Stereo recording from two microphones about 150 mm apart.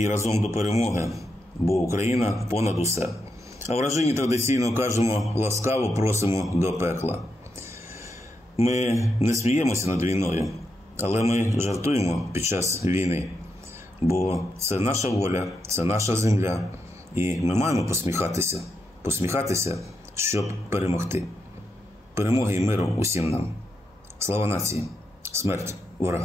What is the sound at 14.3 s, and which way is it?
A man's voice, 20° right (ahead or behind).